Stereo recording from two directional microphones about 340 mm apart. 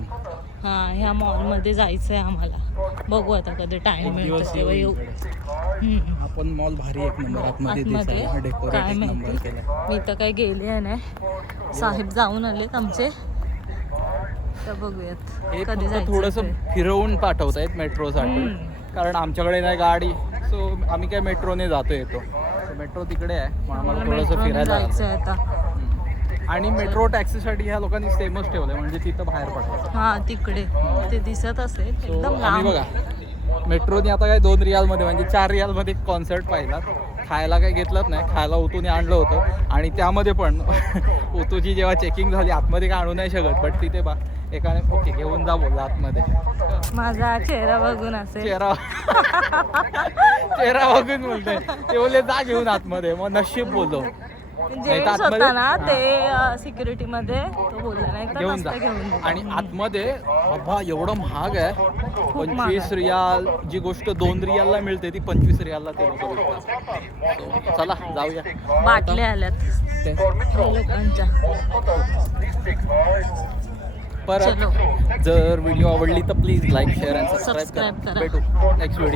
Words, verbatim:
हां ह्या मॉलमध्ये जायचं आहे आम्हाला. बघू आता कधी टाइम मिळतो तेव्हा येऊ. आपण मॉल भारी एक नंबर आतमध्ये काय माहिती, मी तर काही गेले आहे नाही. साहेब जाऊन आलेत आमचे, तर बघूयात कधी जायचं. थोडंसं फिरवून पाठवत आहेत मेट्रोसाठी, कारण आमच्याकडे नाही गाडी, सो आम्ही काय मेट्रोने जातो येतो. मेट्रो तिकडे आहे, मग आम्हाला थोडंसं फिरायला जायचं आहे आता. आणि मेट्रो टॅक्सीसाठी ह्या लोकांनी सेमच ठेवलंय, म्हणजे तिथं बाहेर पडतं. हा तिकडे ते दिसत असेल एकदम लांब. बघा मेट्रोने आता काय दोन रियाल मध्ये म्हणजे चार रियाल मध्ये कॉन्सर्ट पाहिला. खायला काही घेतलंच नाही, खायला उतूने आणलं होतं. आणि त्यामध्ये पण उतूची जेव्हा चेकिंग झाली आतमध्ये काय आणू नाही शकत, बट तिथे बा एकाने ओके घेऊन जा बोलला आतमध्ये. माझा चेहरा बघून असेल, चेहरा चेहरा बघून बोलतोय ते बोलले जा घेऊन आतमध्ये. मग नशीब बोललो जेंट्स होता ना ते सिक्युरिटी मध्ये, तो बोलला नाही घेऊन जा. आणि आतमध्ये बाबा एवढं महाग आहे, पंचवीस रियाल जी गोष्ट दोन रियालला मिळते ती पंचवीस रियालला ते लोक विकतात. चला जाऊया. बाटल्या आल्यात लोकांच्या. परत जर व्हिडिओ आवडली तर please like share and subscribe करा. भेटू नेक्स्ट व्हिडिओ.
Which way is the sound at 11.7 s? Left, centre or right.
Centre.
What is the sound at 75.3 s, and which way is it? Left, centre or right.
Speech, centre.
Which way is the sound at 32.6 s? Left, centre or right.
Centre.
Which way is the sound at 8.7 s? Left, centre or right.
Centre.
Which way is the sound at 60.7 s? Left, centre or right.
Centre.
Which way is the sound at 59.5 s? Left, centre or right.
Centre.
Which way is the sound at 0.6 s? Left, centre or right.
Centre.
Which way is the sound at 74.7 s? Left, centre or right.
Left.